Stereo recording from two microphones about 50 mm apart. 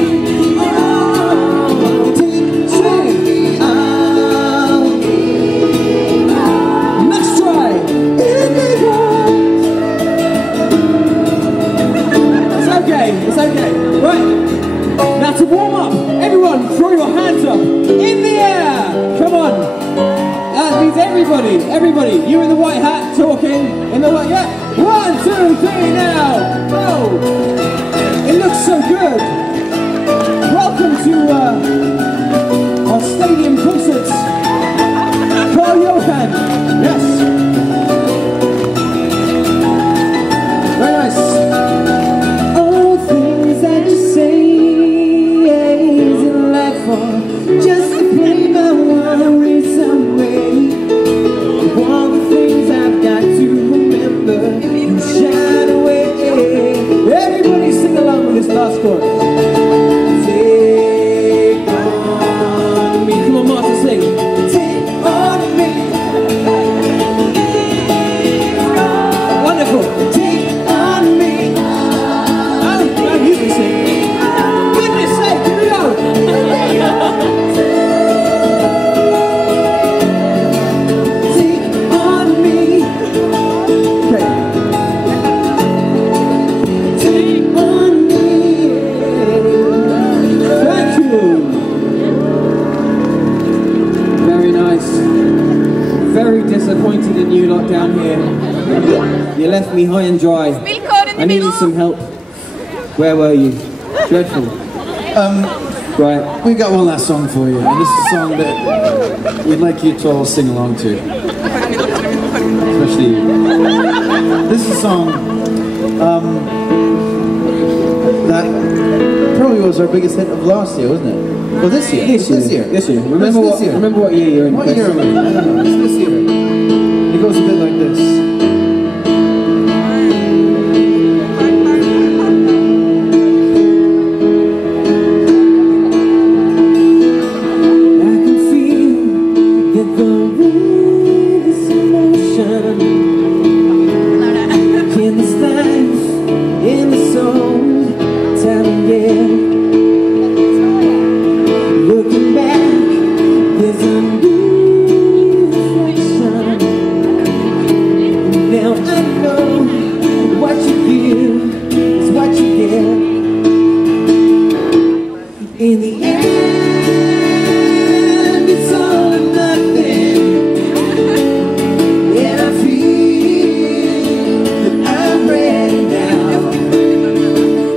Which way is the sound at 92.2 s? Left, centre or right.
Centre.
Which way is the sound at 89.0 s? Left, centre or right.
Centre.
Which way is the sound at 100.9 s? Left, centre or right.
Right.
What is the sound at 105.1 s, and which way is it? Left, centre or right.
Speech, centre.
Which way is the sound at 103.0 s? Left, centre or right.
Centre.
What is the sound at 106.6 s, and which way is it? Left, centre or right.
Speech, centre.